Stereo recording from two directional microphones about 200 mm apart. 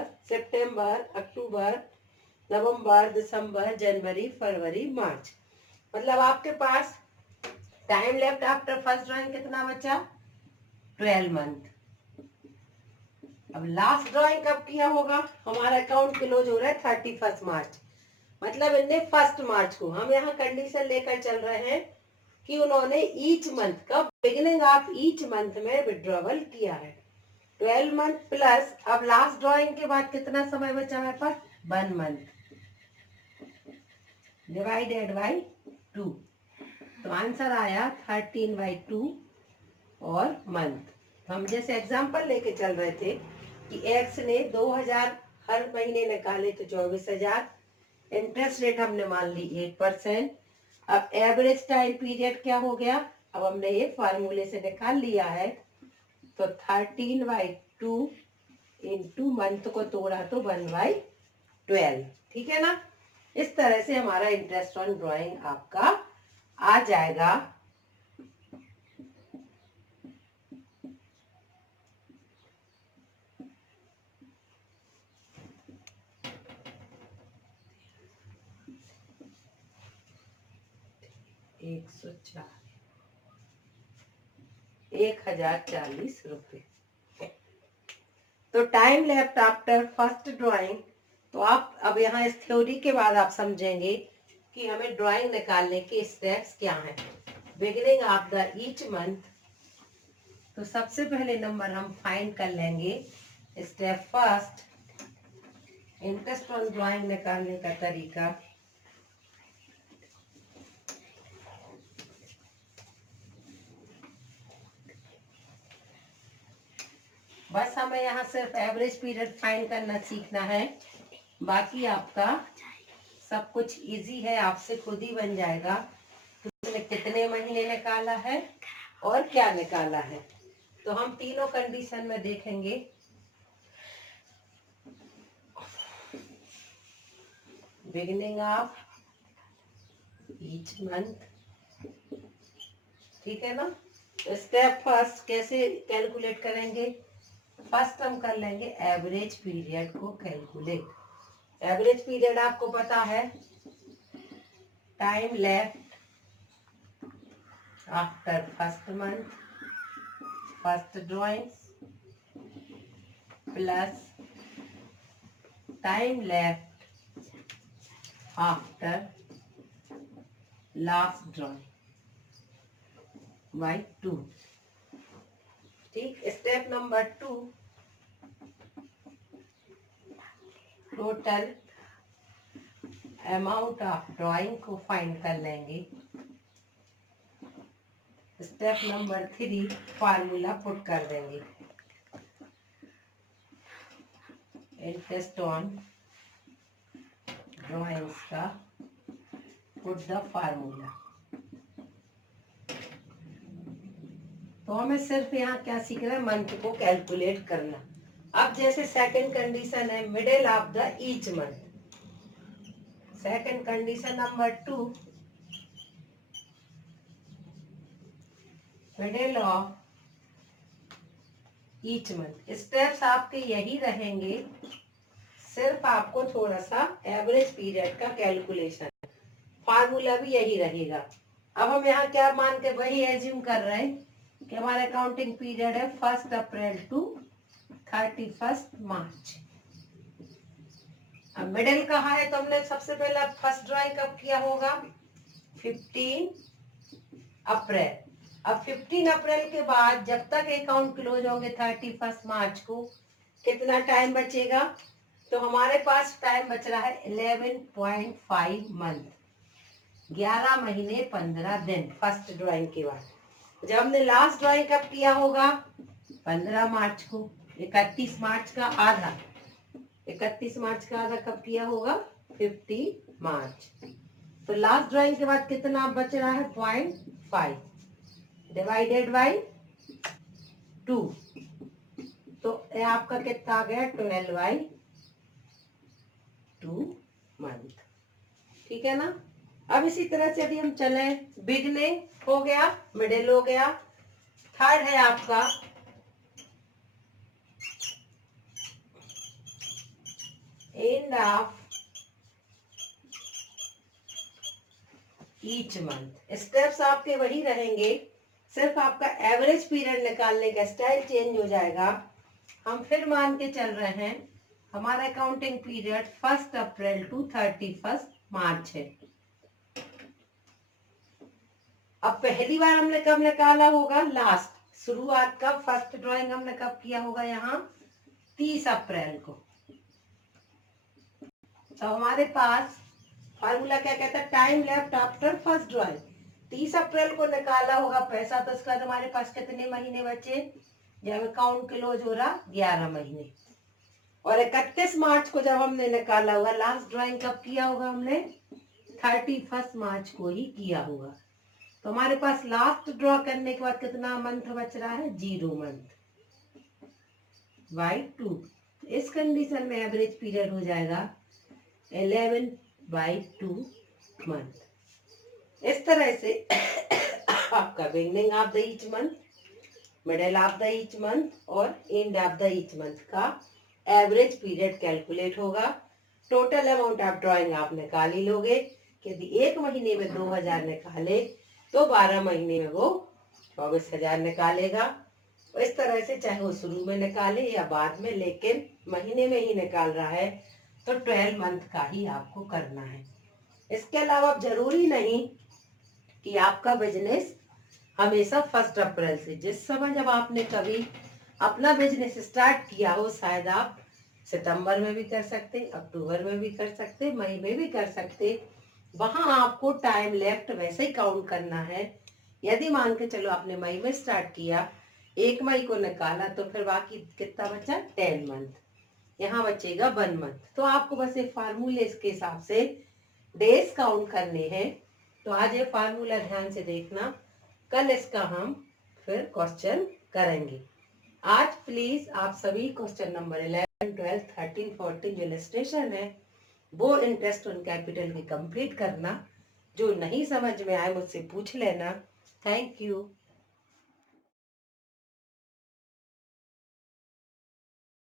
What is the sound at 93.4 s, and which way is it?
Speech, 20° left (ahead or behind).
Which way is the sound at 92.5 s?
5° right (ahead or behind).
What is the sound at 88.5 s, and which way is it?
Speech, 10° right (ahead or behind).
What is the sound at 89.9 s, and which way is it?
Speech, centre (ahead or behind).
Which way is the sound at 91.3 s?
15° right (ahead or behind).